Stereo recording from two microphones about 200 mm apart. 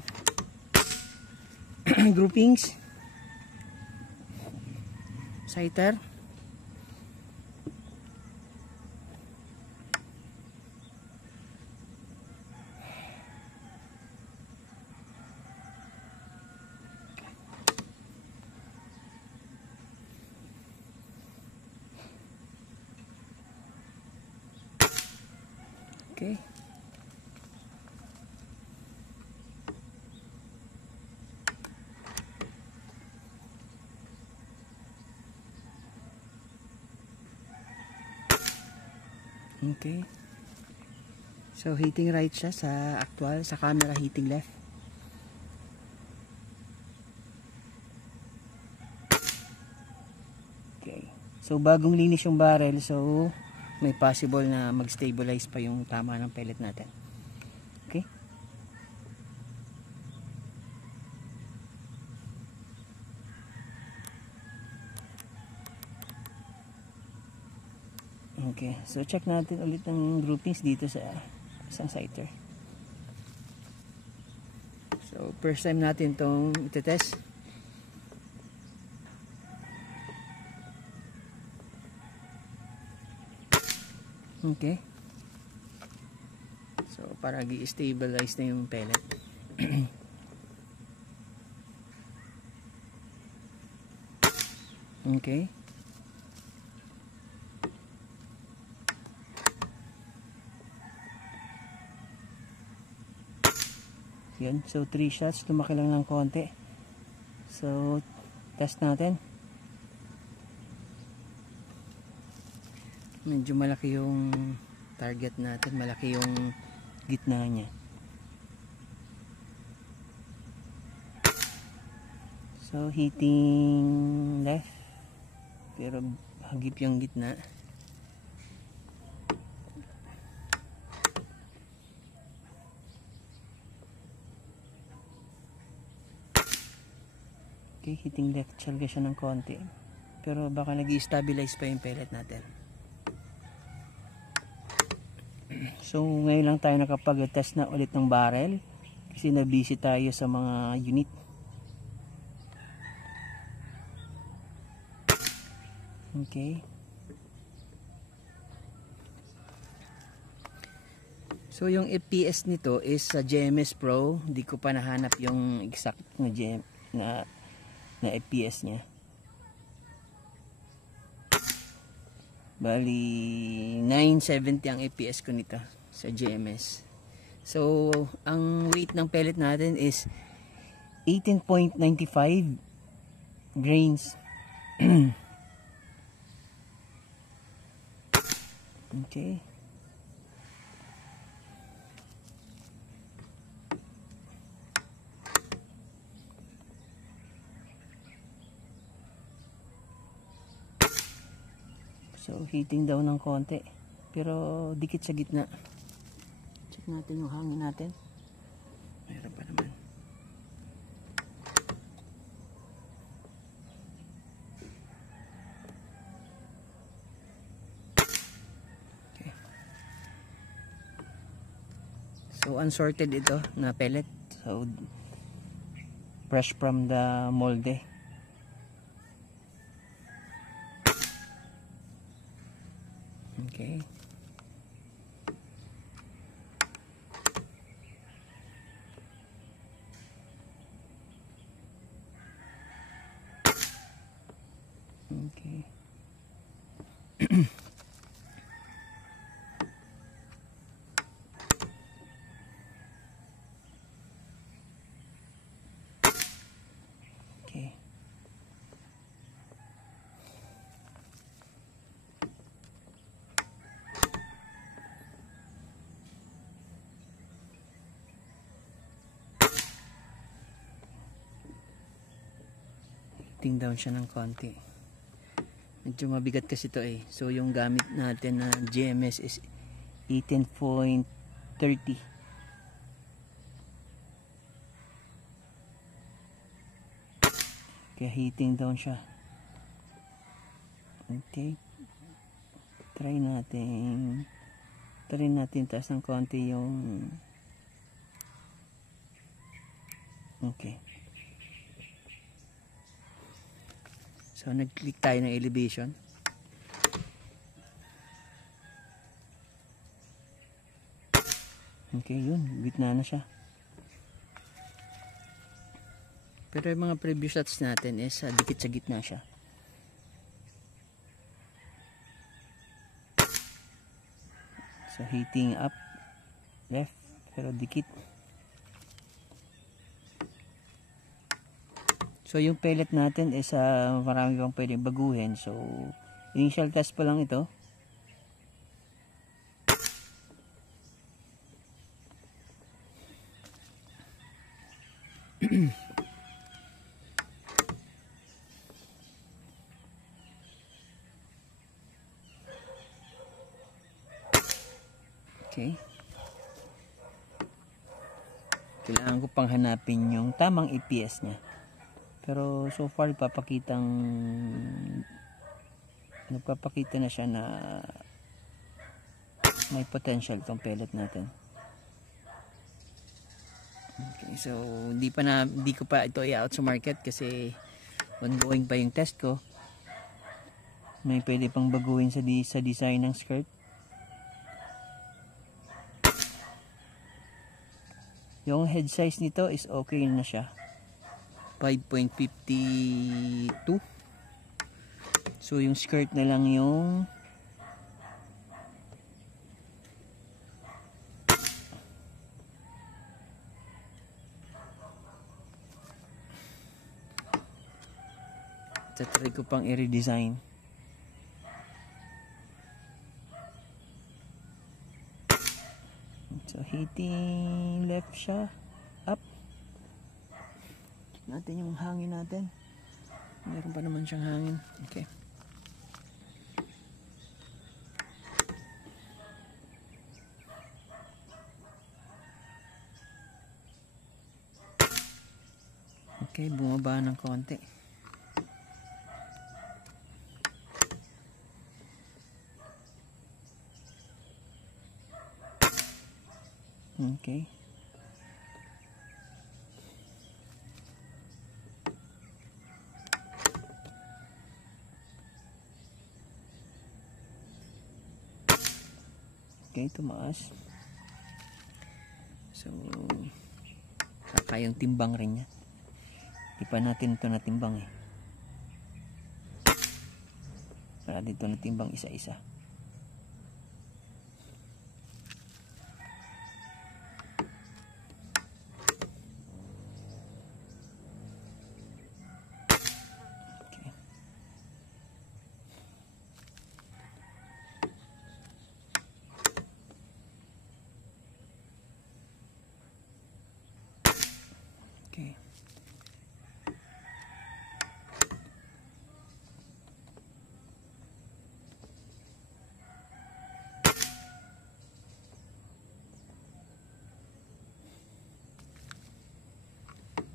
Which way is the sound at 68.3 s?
35° left (ahead or behind).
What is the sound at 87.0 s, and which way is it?
Speech, 50° left (ahead or behind).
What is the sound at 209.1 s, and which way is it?
Vehicle, 45° left (ahead or behind).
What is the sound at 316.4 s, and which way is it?
Speech, 55° left (ahead or behind).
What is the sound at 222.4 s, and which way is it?
Speech, 60° left (ahead or behind).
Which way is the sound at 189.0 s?
35° left (ahead or behind).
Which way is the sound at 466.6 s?
35° left (ahead or behind).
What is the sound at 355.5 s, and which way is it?
Speech, 55° left (ahead or behind).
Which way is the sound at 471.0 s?
35° left (ahead or behind).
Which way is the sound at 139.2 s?
35° left (ahead or behind).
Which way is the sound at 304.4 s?
55° left (ahead or behind).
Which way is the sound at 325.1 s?
35° left (ahead or behind).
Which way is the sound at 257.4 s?
35° left (ahead or behind).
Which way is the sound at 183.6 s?
35° left (ahead or behind).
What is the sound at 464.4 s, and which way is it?
Speech, 55° left (ahead or behind).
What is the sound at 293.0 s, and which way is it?
Speech, 35° left (ahead or behind).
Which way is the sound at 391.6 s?
60° left (ahead or behind).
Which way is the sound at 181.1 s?
35° left (ahead or behind).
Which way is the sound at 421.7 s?
5° right (ahead or behind).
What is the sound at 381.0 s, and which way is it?
Speech, 35° left (ahead or behind).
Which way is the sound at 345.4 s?
50° left (ahead or behind).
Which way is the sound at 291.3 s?
35° left (ahead or behind).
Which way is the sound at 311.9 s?
35° left (ahead or behind).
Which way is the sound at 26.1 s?
60° left (ahead or behind).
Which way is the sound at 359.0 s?
50° left (ahead or behind).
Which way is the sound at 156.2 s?
35° left (ahead or behind).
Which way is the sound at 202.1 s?
35° left (ahead or behind).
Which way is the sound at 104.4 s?
35° left (ahead or behind).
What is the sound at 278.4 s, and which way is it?
Speech, 55° left (ahead or behind).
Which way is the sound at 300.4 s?
35° left (ahead or behind).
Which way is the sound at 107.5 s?
35° left (ahead or behind).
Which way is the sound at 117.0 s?
40° left (ahead or behind).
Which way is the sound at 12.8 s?
45° left (ahead or behind).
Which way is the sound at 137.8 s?
35° left (ahead or behind).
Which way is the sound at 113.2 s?
55° left (ahead or behind).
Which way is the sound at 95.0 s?
55° left (ahead or behind).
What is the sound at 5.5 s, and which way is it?
Speech, 60° left (ahead or behind).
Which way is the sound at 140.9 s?
50° left (ahead or behind).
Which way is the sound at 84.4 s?
55° left (ahead or behind).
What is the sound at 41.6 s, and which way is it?
Speech, 55° left (ahead or behind).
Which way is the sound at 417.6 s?
35° left (ahead or behind).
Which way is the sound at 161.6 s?
50° left (ahead or behind).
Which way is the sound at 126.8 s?
55° left (ahead or behind).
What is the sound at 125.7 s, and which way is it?
Speech, 35° left (ahead or behind).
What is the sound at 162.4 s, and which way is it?
Speech, 50° left (ahead or behind).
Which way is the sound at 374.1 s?
55° left (ahead or behind).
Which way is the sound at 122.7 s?
35° left (ahead or behind).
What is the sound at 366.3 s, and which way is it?
Speech, 35° left (ahead or behind).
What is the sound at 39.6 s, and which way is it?
Speech, 60° left (ahead or behind).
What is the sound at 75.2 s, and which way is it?
Speech, 50° left (ahead or behind).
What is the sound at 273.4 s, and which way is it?
Speech, 55° left (ahead or behind).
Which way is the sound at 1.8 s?
50° left (ahead or behind).